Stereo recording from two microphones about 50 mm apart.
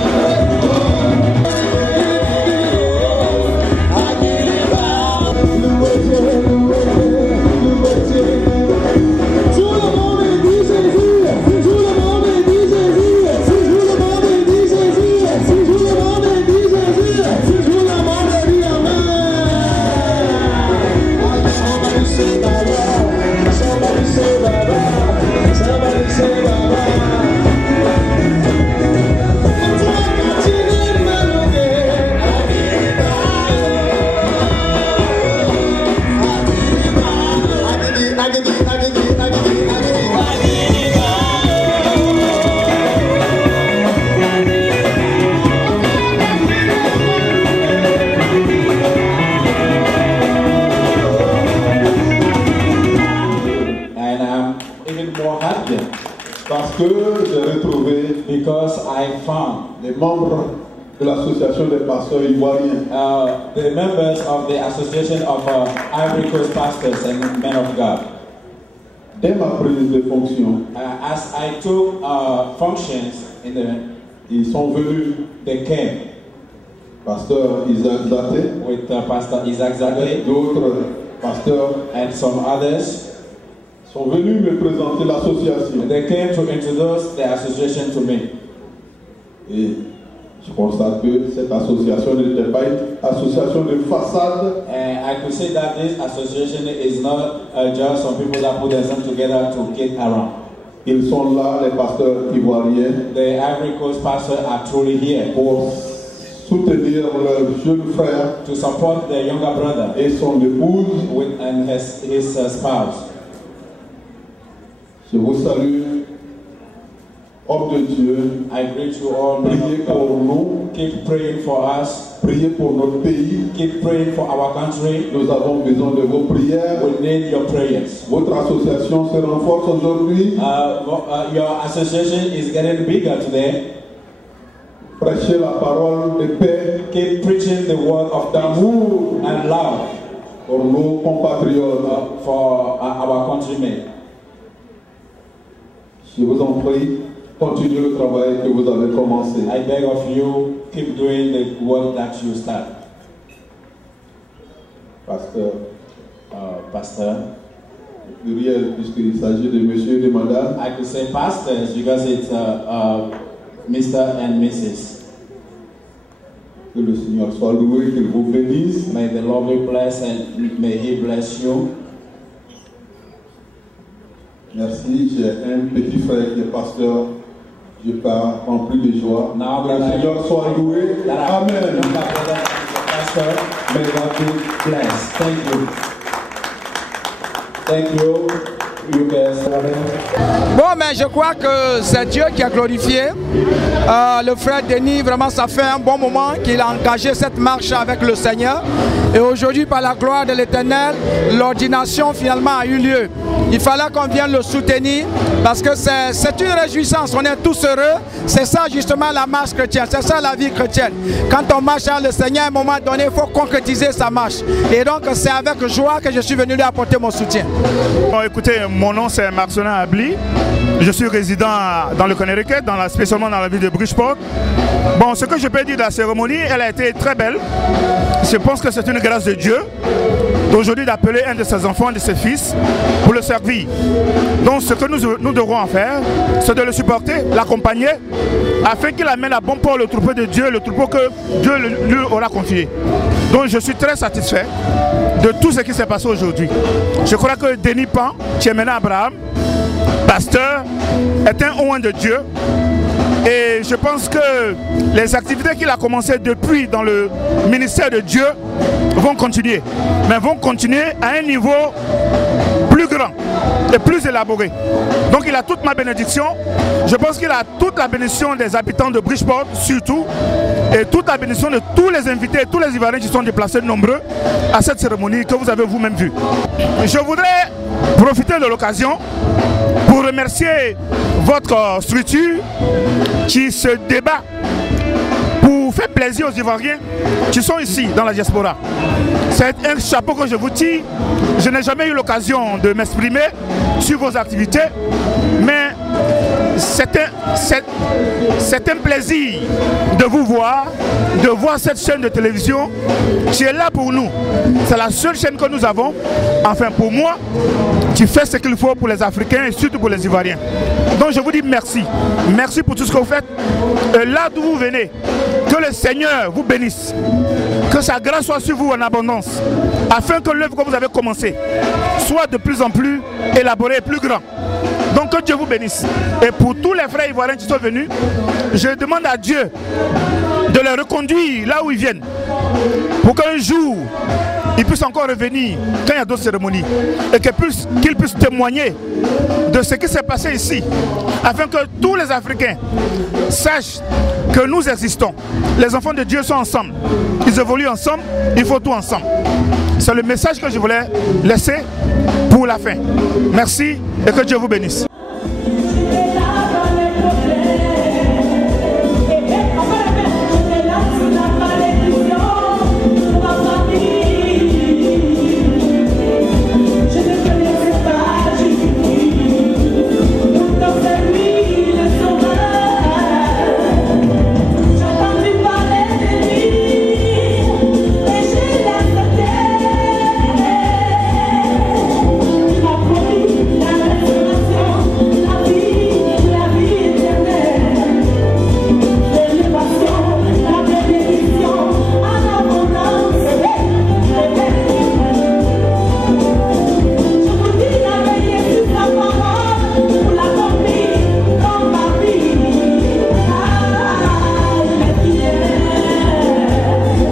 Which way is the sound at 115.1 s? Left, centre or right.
Centre.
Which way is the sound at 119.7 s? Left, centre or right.
Centre.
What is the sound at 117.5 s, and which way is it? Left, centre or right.
A man's voice, centre.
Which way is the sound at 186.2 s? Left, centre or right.
Centre.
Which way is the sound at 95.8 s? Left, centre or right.
Centre.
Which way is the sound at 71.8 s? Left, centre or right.
Centre.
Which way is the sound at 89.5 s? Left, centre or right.
Centre.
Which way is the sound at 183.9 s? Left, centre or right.
Centre.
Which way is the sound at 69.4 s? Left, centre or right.
Centre.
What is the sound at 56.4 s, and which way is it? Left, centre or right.
A man's voice, left.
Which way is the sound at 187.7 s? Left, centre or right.
Centre.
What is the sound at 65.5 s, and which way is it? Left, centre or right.
A man's voice, centre.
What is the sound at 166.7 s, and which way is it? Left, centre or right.
A man's voice, centre.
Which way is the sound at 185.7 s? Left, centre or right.
Centre.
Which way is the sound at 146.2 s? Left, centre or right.
Centre.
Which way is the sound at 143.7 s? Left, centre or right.
Centre.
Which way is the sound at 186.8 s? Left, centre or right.
Centre.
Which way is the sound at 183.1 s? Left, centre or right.
Centre.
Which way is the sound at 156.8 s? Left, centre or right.
Centre.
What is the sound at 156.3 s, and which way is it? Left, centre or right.
Music, centre.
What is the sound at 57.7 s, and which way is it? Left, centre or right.
Mantra, centre.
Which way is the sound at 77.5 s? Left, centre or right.
Centre.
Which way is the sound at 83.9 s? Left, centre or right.
Centre.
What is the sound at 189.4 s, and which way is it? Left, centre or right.
A man's voice, left.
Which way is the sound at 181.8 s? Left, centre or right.
Centre.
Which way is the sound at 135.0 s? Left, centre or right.
Centre.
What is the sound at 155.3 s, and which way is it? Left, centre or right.
A man's voice, centre.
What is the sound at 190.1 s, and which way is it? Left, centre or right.
Speech, centre.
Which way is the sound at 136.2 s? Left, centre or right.
Centre.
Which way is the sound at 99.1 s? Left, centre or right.
Centre.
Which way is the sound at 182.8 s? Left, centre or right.
Centre.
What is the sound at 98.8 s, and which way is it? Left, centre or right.
A man's voice, left.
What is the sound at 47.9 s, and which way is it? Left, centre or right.
Music, centre.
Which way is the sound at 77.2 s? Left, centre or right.
Centre.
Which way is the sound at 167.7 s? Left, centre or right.
Centre.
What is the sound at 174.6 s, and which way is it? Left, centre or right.
A man's voice, left.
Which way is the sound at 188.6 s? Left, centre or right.
Centre.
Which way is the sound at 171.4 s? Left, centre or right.
Left.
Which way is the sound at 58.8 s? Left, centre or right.
Centre.